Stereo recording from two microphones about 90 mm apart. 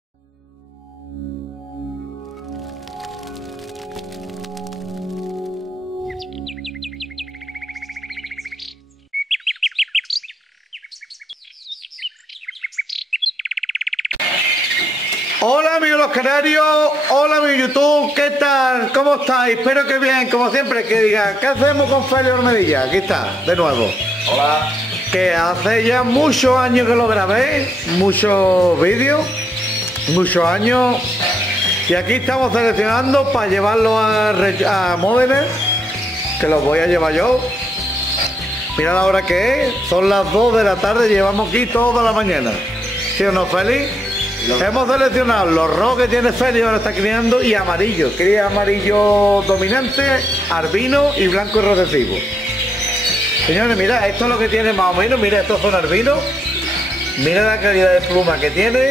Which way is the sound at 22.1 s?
35° left (ahead or behind).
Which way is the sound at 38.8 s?
15° left (ahead or behind).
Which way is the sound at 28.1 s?
20° left (ahead or behind).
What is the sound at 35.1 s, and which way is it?
Speech, 15° left (ahead or behind).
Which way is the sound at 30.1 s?
15° left (ahead or behind).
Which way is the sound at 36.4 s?
20° left (ahead or behind).